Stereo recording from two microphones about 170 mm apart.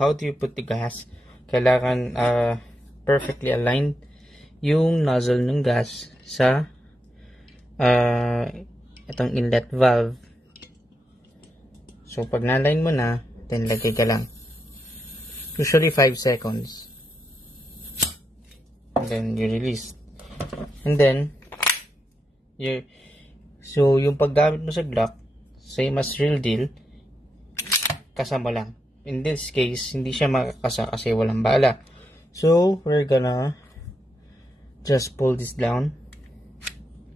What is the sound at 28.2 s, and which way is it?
Speech, centre (ahead or behind).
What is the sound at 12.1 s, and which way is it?
Speech, 15° left (ahead or behind).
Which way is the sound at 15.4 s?
15° left (ahead or behind).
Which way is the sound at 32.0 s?
20° left (ahead or behind).